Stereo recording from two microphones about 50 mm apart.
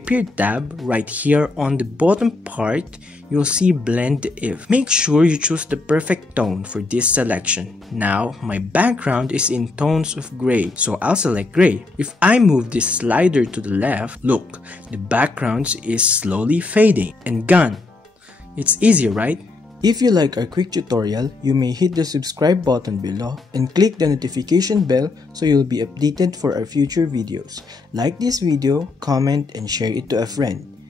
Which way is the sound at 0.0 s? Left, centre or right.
Right.